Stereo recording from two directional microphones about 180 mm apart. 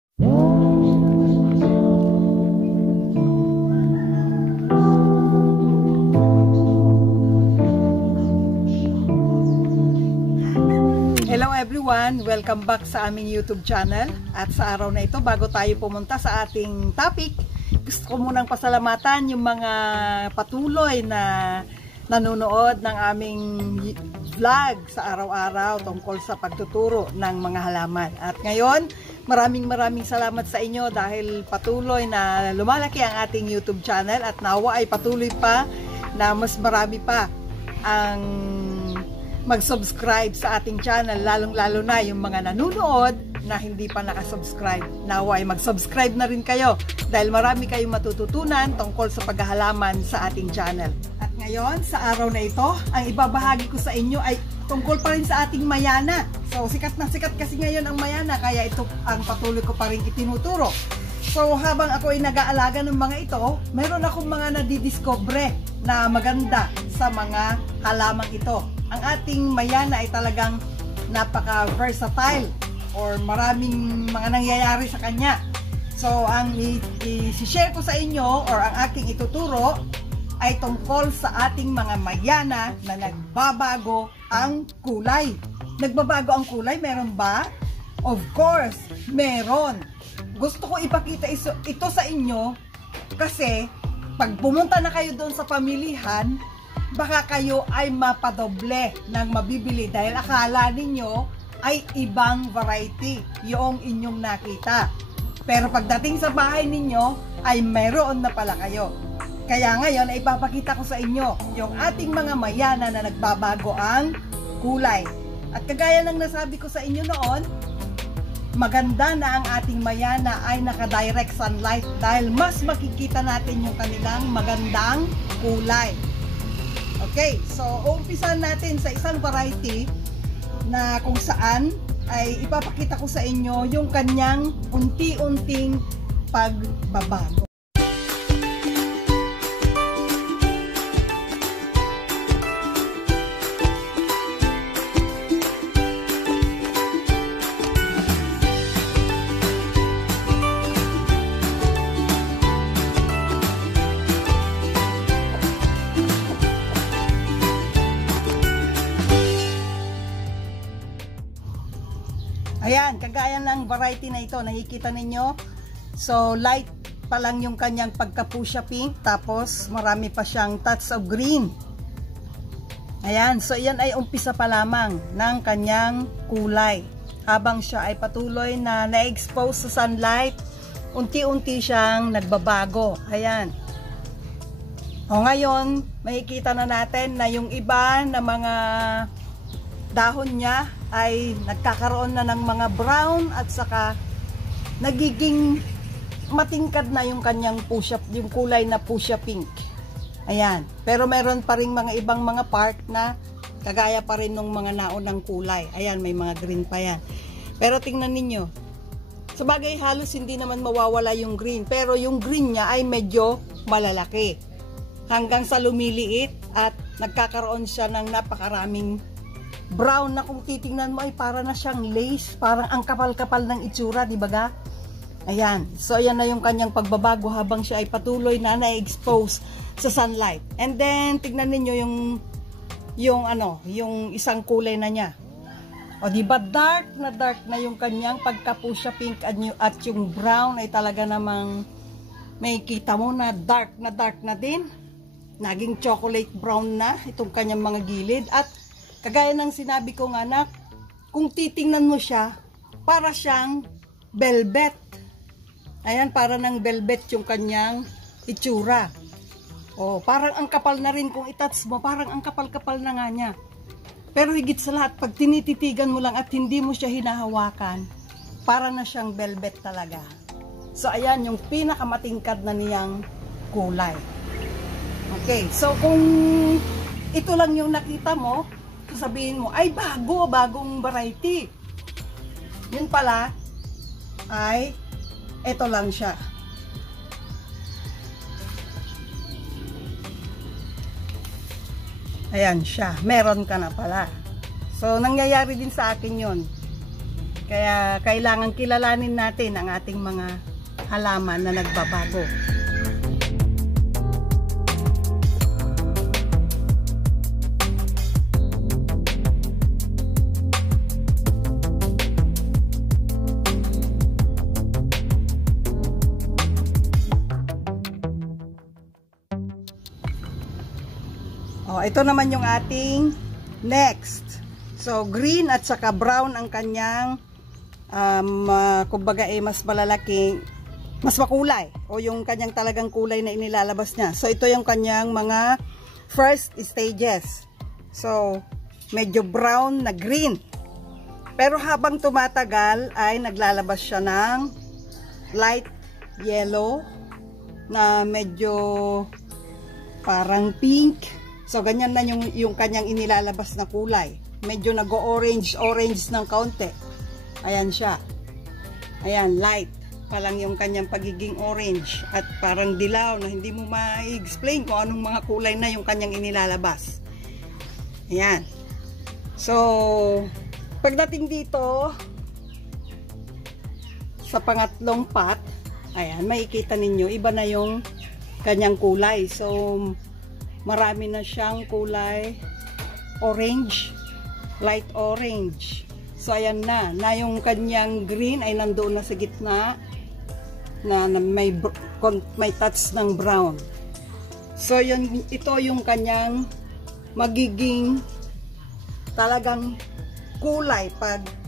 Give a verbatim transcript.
Hello everyone! Welcome back sa aming YouTube channel. At sa araw na ito, bago tayo pumunta sa ating topic, gusto ko munang pasalamatan yung mga patuloy na nanonood ng aming vlog sa araw-araw tungkol sa pagtuturo ng mga halaman. At ngayon, maraming maraming salamat sa inyo dahil patuloy na lumalaki ang ating YouTube channel at nawa ay patuloy pa na mas marami pa ang mag-subscribe sa ating channel, lalong-lalo na yung mga nanonood na hindi pa nakasubscribe. Nawa ay mag-subscribe na rin kayo dahil marami kayong matututunan tungkol sa paghahalaman sa ating channel. At ngayon, sa araw na ito, ang ibabahagi ko sa inyo ay tungkol pa rin sa ating mayana. So, sikat na sikat kasi ngayon ang mayana, kaya ito ang patuloy ko pa rin itinuturo. So, habang ako ay nag-aalaga ng mga ito, meron akong mga nadidiscover na maganda sa mga halamang ito. Ang ating mayana ay talagang napaka-versatile or maraming mga nangyayari sa kanya. So, ang i-share ko sa inyo or ang aking ituturo ay tungkol sa ating mga mayana na nagbabago ang kulay. Nagbabago ang kulay, meron ba? Of course, meron. Gusto ko ipakita ito sa inyo kasi pag pumunta na kayo doon sa pamilihan, baka kayo ay mapadoble ng mabibili dahil akala ninyo ay ibang variety yung inyong nakita. Pero pagdating sa bahay ninyo ay meron na pala kayo. Kaya ngayon ay ipapakita ko sa inyo yung ating mga mayana na nagbabago ang kulay. At kagaya ng nasabi ko sa inyo noon, maganda na ang ating mayana ay naka-direct sunlight dahil mas makikita natin yung kanilang magandang kulay. Okay, so umpisan natin sa isang variety na kung saan ay ipapakita ko sa inyo yung kanyang unti-unting pagbabago. Ayan, kagaya ng variety na ito, nakikita ninyo. So, light pa lang yung kanyang pagka-fuchsia pink, tapos marami pa siyang touch of green. Ayan, so yan ay umpisa pa lamang ng kanyang kulay. Habang siya ay patuloy na na-expose sa sunlight, unti-unti siyang nagbabago. Ayan. O ngayon, makikita na natin na yung iba na mga dahon niya ay nagkakaroon na ng mga brown at saka nagiging matingkad na yung kanyang fuchsia, yung kulay na fuchsia pink. Ayan. Pero meron pa rin mga ibang mga part na kagaya pa rin ng mga naunang kulay. Ayan, may mga green pa yan. Pero tingnan ninyo, Sabagay halos hindi naman mawawala yung green, pero yung green niya ay medyo malalaki. Hanggang sa lumiliit at nagkakaroon siya ng napakaraming brown na kung titingnan mo ay para na siyang lace, parang ang kapal-kapal ng itsura, di ba ga? Ayan, so ayan na yung kanyang pagbabago habang siya ay patuloy na na-expose sa sunlight. And then tignan niyo yung yung ano, yung isang kulay na niya. O di ba dark na dark na yung kanyang pagka-fuchsia pink at yung brown ay talaga namang may kita mo na dark na dark na din. Naging chocolate brown na itong kanyang mga gilid. At kagaya ng sinabi ko nga na, kung titingnan mo siya, para siyang velvet. Ayan, para ng velvet yung kanyang itsura. O, parang ang kapal na rin kung itats mo, parang ang kapal-kapal na nga niya. Pero higit sa lahat, pag tinititigan mo lang at hindi mo siya hinahawakan, para na siyang velvet talaga. So, ayan, yung pinakamatingkad na niyang kulay. Okay, so kung ito lang yung nakita mo, sasabihin mo, ay bago, bagong variety. Yun pala, ay ito lang siya. Ayan siya, meron ka na pala. So, nangyayari din sa akin yun. Kaya, kailangan kilalanin natin ang ating mga halaman na nagbabago. Oh, ito naman yung ating next. So, green at saka brown ang kanyang um, uh, kumbaga eh, mas malalaking, mas makulay. O yung kanyang talagang kulay na inilalabas niya. So, ito yung kanyang mga first stages. So, medyo brown na green. Pero habang tumatagal ay naglalabas siya ng light yellow na medyo parang pink. So, ganyan na yung, yung kanyang inilalabas na kulay. Medyo nag-orange, orange ng kaunti. Ayan siya. Ayan, light. Palang yung kanyang pagiging orange. At parang dilaw na hindi mo ma-explain kung anong mga kulay na yung kanyang inilalabas. Ayan. So, pagdating dito, sa pangatlong pot, ayan, makikita ninyo, iba na yung kanyang kulay. So, marami na siyang kulay orange, light orange. So, ayan na, na yung kanyang green ay nandoon na sa gitna na, na may, may touch ng brown. So, yun, ito yung kanyang magiging talagang kulay pag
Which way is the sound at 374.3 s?
30° left (ahead or behind).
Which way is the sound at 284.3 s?
10° left (ahead or behind).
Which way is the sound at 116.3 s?
5° left (ahead or behind).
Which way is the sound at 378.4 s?
40° left (ahead or behind).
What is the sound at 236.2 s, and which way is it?
A woman's voice, 30° left (ahead or behind).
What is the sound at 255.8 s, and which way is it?
A woman's voice, 50° left (ahead or behind).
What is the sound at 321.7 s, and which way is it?
A woman's voice, 15° left (ahead or behind).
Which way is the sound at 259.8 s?
45° left (ahead or behind).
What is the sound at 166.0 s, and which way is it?
Speech, 20° left (ahead or behind).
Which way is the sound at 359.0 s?
30° left (ahead or behind).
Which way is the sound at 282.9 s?
10° left (ahead or behind).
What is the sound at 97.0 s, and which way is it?
Speech, 10° left (ahead or behind).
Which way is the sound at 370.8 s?
30° left (ahead or behind).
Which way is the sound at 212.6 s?
25° left (ahead or behind).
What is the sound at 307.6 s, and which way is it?
Music, centre (ahead or behind).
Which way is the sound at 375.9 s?
35° left (ahead or behind).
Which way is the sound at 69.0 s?
5° left (ahead or behind).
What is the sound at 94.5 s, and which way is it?
Speech, 10° left (ahead or behind).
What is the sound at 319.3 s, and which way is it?
Music, centre (ahead or behind).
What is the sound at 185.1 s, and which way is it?
A woman's voice, 10° left (ahead or behind).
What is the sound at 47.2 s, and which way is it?
Music, 5° left (ahead or behind).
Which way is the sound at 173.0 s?
20° left (ahead or behind).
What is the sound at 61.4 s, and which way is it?
Speech, 10° left (ahead or behind).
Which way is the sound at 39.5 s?
5° left (ahead or behind).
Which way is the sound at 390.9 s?
30° left (ahead or behind).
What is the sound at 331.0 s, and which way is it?
Speech, 30° left (ahead or behind).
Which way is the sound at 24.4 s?
5° left (ahead or behind).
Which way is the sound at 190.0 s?
10° left (ahead or behind).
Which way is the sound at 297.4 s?
10° left (ahead or behind).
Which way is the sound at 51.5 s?
10° left (ahead or behind).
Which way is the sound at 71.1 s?
5° left (ahead or behind).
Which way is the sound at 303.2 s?
Centre (ahead or behind).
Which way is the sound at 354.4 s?
30° left (ahead or behind).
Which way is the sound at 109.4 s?
10° left (ahead or behind).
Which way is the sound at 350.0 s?
35° left (ahead or behind).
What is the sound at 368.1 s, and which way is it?
Music, 40° left (ahead or behind).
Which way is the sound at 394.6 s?
45° left (ahead or behind).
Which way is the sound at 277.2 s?
10° left (ahead or behind).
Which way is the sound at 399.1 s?
25° left (ahead or behind).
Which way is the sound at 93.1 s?
10° left (ahead or behind).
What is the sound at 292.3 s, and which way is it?
A woman's voice, centre (ahead or behind).